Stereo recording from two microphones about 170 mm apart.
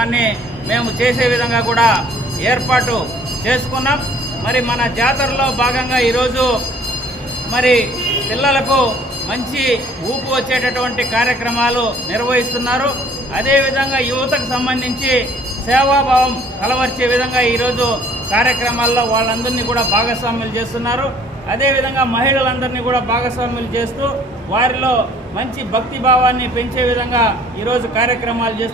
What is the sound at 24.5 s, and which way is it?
A man's voice, 15° right (ahead or behind).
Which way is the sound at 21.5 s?
15° right (ahead or behind).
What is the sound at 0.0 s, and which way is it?
A man's voice, 5° right (ahead or behind).